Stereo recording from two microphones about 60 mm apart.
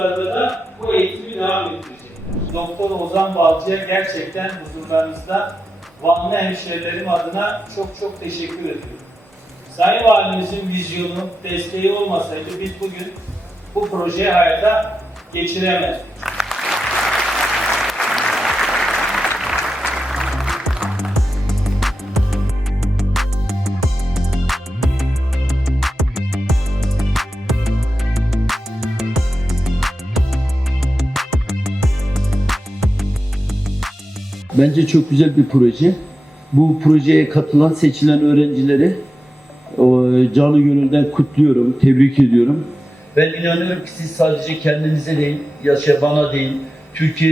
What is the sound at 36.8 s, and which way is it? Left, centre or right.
A man's voice, centre.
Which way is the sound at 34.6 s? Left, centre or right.
Centre.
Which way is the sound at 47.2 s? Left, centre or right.
Left.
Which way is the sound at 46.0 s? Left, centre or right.
Left.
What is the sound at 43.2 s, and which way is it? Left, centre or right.
A man's voice, left.